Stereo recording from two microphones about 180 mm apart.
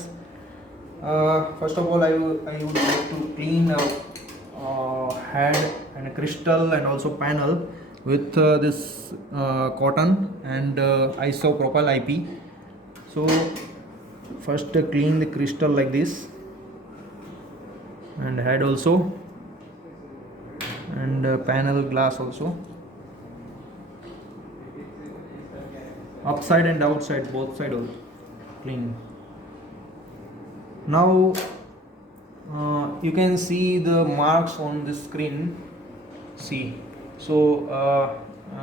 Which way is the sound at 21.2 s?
50° right (ahead or behind).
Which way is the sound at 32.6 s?
40° right (ahead or behind).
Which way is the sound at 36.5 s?
60° right (ahead or behind).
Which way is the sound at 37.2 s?
15° right (ahead or behind).